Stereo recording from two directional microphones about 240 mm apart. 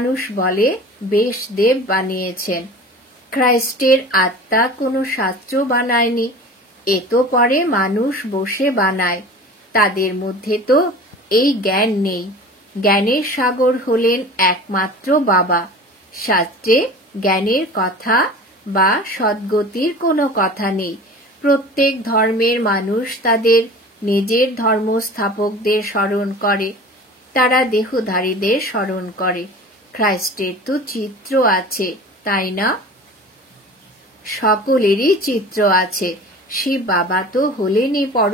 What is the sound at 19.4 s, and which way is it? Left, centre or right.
A woman's voice, left.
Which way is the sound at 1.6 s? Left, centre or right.
Left.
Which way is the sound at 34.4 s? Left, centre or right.
Left.